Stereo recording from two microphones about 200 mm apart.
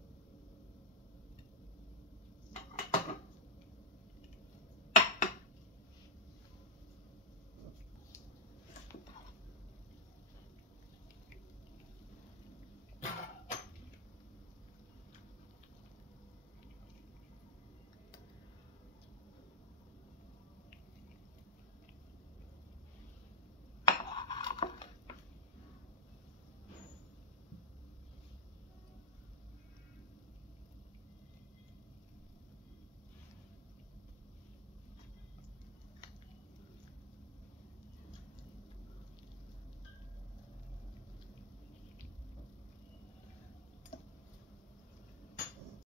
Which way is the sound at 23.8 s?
20° left (ahead or behind).